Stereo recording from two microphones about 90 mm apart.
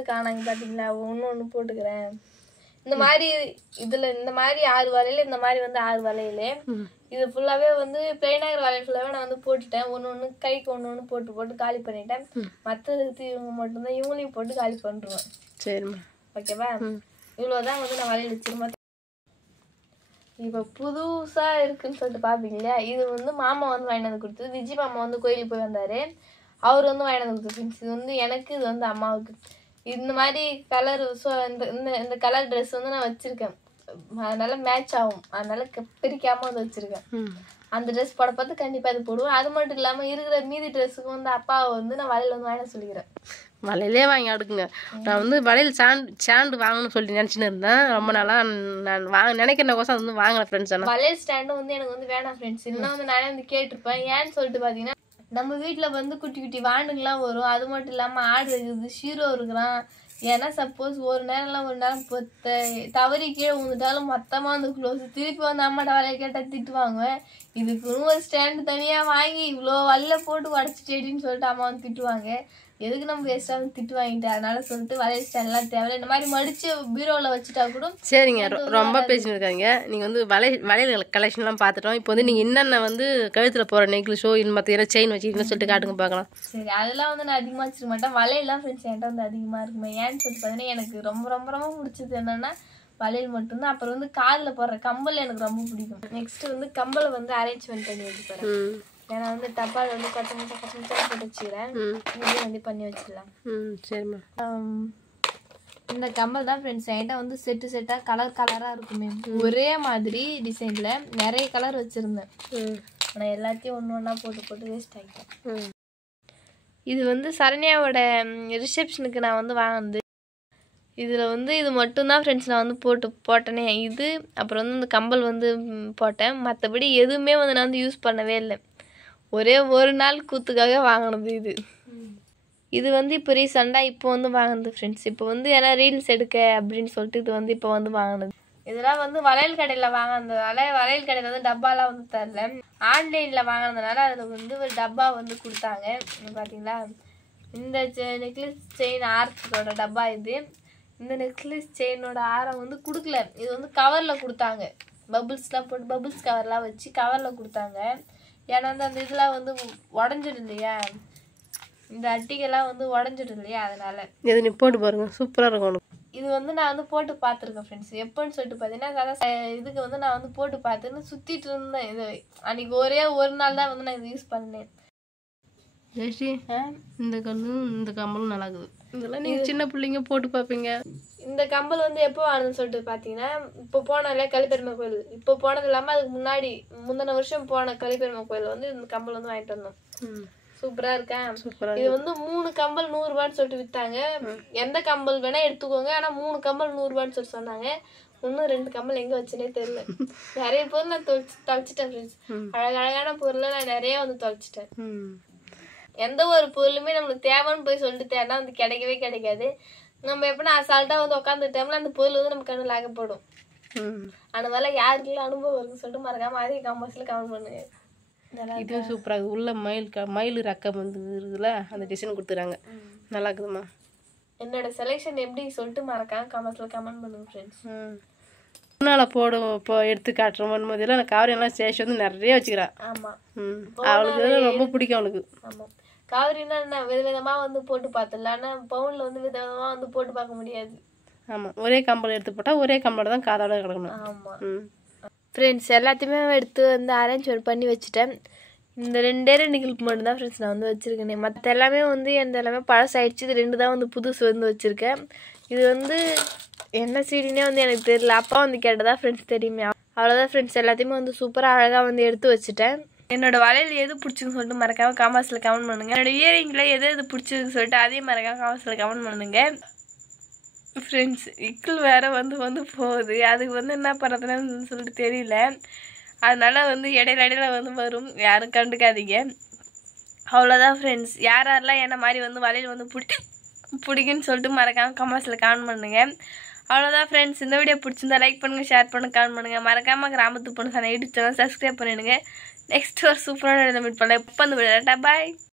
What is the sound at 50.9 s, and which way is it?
A woman's voice, 65° left (ahead or behind).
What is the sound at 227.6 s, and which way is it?
Speech, 20° left (ahead or behind).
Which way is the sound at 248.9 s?
20° left (ahead or behind).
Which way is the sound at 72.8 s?
50° left (ahead or behind).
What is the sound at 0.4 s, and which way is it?
A woman's voice, 15° left (ahead or behind).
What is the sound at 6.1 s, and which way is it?
A woman's voice, 15° left (ahead or behind).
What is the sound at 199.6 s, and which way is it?
Speech, 25° left (ahead or behind).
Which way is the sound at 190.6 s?
5° left (ahead or behind).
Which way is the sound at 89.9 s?
65° left (ahead or behind).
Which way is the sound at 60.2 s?
50° left (ahead or behind).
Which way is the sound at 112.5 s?
5° left (ahead or behind).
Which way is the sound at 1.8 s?
80° left.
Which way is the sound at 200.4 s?
10° left (ahead or behind).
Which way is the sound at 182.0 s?
90° left.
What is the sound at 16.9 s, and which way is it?
Speech, 15° left (ahead or behind).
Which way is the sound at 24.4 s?
50° left (ahead or behind).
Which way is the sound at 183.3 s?
5° left (ahead or behind).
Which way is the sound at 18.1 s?
20° left (ahead or behind).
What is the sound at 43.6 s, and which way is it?
Speech, 30° left (ahead or behind).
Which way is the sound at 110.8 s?
45° left (ahead or behind).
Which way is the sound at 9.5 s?
75° left (ahead or behind).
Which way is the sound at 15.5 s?
35° left (ahead or behind).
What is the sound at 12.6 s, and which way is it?
Speech, 90° left.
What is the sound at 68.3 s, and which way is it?
A woman's voice, 50° left (ahead or behind).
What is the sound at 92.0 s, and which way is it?
Speech, 60° left (ahead or behind).